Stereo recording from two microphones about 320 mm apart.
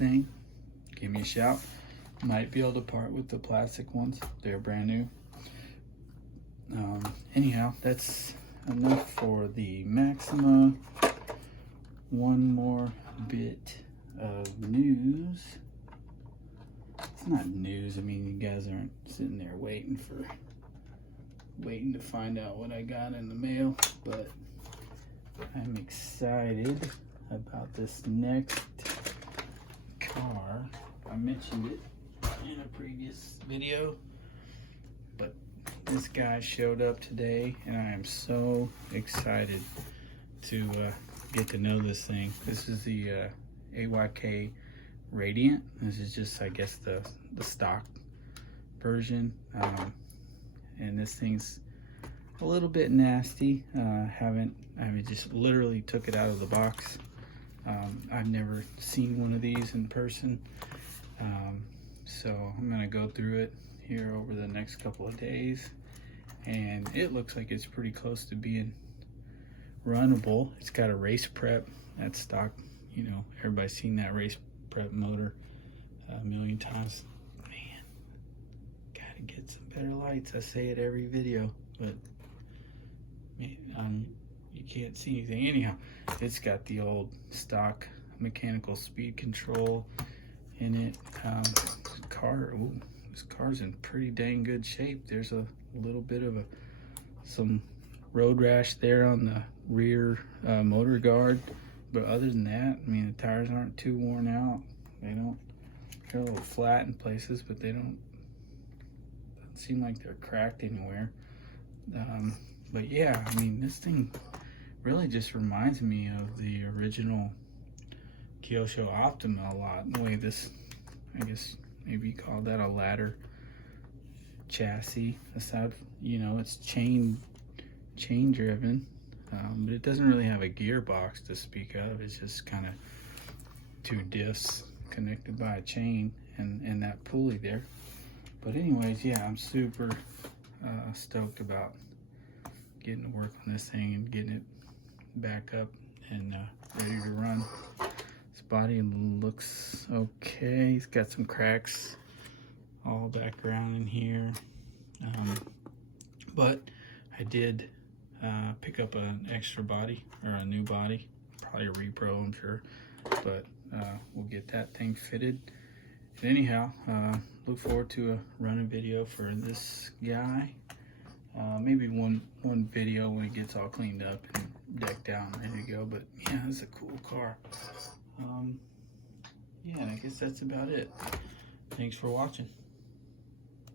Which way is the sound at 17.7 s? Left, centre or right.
Right.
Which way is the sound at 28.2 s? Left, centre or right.
Right.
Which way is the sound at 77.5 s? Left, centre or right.
Right.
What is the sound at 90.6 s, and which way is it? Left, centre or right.
Speech, right.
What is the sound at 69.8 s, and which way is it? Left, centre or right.
Speech, right.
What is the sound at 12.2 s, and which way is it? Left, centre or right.
Speech, right.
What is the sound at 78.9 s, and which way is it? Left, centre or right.
Speech, right.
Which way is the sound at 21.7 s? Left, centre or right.
Right.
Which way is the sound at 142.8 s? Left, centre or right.
Right.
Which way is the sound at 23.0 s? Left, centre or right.
Right.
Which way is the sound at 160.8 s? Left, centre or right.
Right.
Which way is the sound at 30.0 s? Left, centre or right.
Right.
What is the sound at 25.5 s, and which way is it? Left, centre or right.
Speech, right.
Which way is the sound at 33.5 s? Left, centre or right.
Right.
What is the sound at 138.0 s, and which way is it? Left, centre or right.
Speech, right.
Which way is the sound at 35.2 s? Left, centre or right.
Right.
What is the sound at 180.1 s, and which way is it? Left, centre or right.
Speech, right.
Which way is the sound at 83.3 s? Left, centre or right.
Centre.